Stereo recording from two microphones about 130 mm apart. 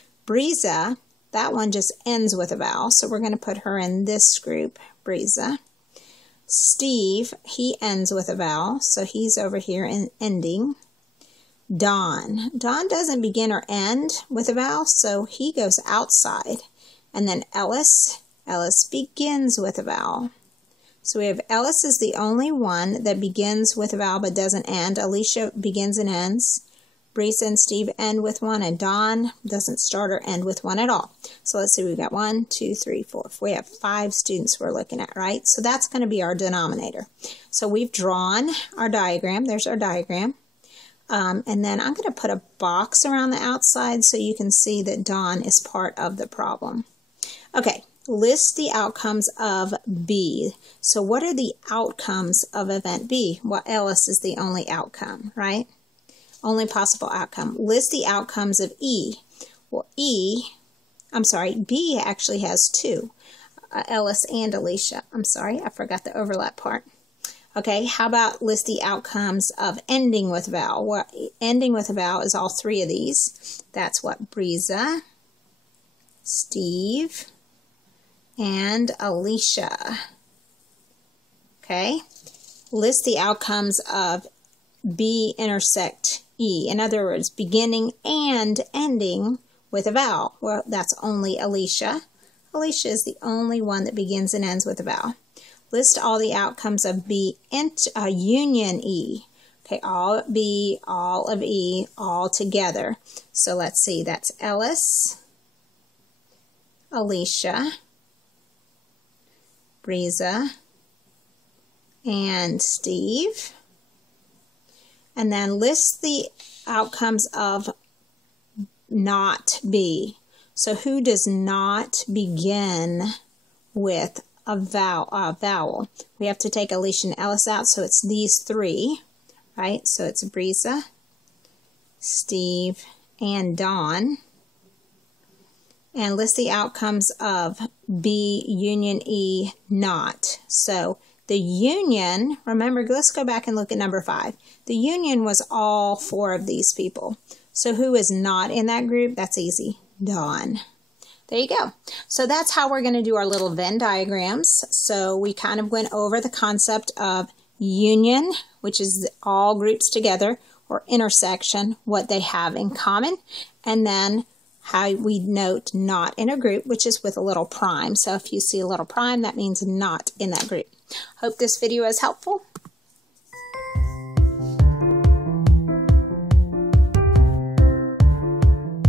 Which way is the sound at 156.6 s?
50° left (ahead or behind).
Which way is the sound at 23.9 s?
55° left (ahead or behind).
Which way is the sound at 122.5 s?
55° left (ahead or behind).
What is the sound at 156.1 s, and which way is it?
Speech, 40° left (ahead or behind).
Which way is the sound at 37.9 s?
55° left (ahead or behind).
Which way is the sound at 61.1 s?
55° left (ahead or behind).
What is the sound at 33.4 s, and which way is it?
Speech, 55° left (ahead or behind).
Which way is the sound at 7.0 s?
50° left (ahead or behind).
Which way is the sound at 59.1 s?
50° left (ahead or behind).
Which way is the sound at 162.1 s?
40° left (ahead or behind).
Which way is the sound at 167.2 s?
55° left (ahead or behind).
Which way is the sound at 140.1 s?
Centre (ahead or behind).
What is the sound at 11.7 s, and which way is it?
Speech, 50° left (ahead or behind).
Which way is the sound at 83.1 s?
55° left (ahead or behind).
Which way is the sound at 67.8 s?
55° left (ahead or behind).